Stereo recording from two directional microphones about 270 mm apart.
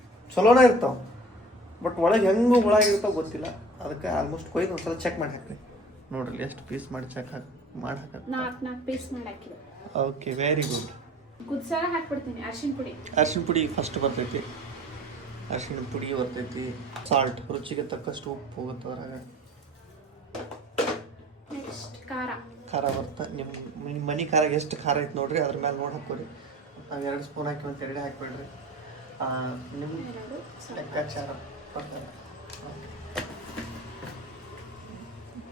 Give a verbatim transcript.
ಚಲೋನೇ ಇರ್ತಾವೆ, ಬಟ್ ಒಳಗೆ ಹೆಂಗೂ ಒಳಗೆ ಇರ್ತಾವೆ ಗೊತ್ತಿಲ್ಲ. ಅದಕ್ಕೆ ಆಲ್ಮೋಸ್ಟ್ ಕೊಯ್ದು ಒಂದ್ಸಲ ಚೆಕ್ ಮಾಡಿ ಹಾಕ್ರಿ. ನೋಡ್ರಿ ಎಷ್ಟು ಪೀಸ್ ಮಾಡಿ ಚೆಕ್ ಹಾಕಿ ಮಾಡಿ ಹಾಕಿ ನಾಲ್ಕು ನಾಲ್ಕು ಪೀಸ್ ಮಾಡಿ ಹಾಕಿರಿ. Okay, very good. ಕುದಿಸಾಗ ಹಾಕ್ಬಿಡ್ತೀನಿ ಅರಿಶಿನ ಪುಡಿ. ಅರಿಶಿನ ಪುಡಿ ಫಸ್ಟ್ ಬರ್ತೈತಿ, ಅರಿಶಿನ ಪುಡಿ ಬರ್ತೈತಿ. ಸಾಲ್ಟ್ ರುಚಿಗೆ ತಕ್ಕಷ್ಟು ಉಪ್ಪು ಹೋಗುತ್ತೆ ಅದ್ರಾಗ. ನೆಕ್ಸ್ಟ್ ಖಾರ. ಖಾರ ಬರ್ತಾ ನಿಮ್ಮ ನಿಮ್ಮ ಮನೆ ಖಾರಾಗ ಎಷ್ಟು ಖಾರ ಐತೆ ನೋಡ್ರಿ, ಅದ್ರ ಮೇಲೆ ನೋಡಿ ಹಾಕೋರಿ. ನಾವು ಎರಡು ಸ್ಪೂನ್ ಹಾಕಿ ಒಂದು ಎರಡೇ ಹಾಕ್ಬೇಡ್ರಿ. ನಿಮ್ಮ ಲೆಕ್ಕಾಚಾರ ಬರ್ತದೆ.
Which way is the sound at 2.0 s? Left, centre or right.
Centre.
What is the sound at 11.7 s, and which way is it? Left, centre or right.
Speech, centre.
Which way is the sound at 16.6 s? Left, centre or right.
Centre.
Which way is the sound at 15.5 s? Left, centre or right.
Right.